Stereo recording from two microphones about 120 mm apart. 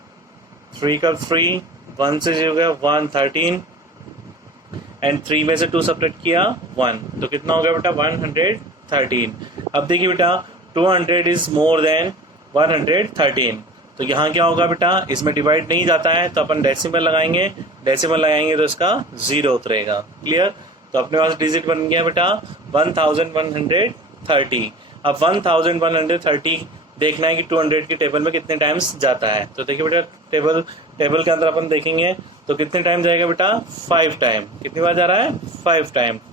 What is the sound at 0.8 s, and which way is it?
Speech, 40° right (ahead or behind).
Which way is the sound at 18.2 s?
40° right (ahead or behind).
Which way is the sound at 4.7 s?
40° right (ahead or behind).